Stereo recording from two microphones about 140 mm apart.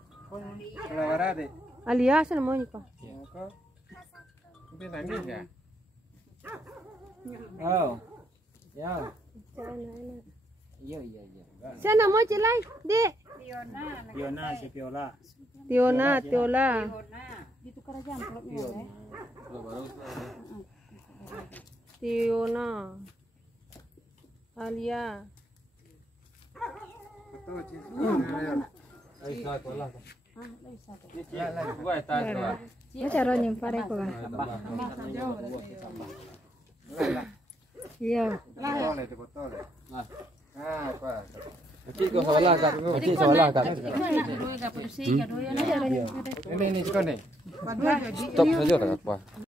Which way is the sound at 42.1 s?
40° right (ahead or behind).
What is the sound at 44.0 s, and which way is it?
Speech, 10° right (ahead or behind).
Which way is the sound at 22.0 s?
5° right (ahead or behind).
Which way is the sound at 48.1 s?
Centre (ahead or behind).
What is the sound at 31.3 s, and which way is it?
Speech, centre (ahead or behind).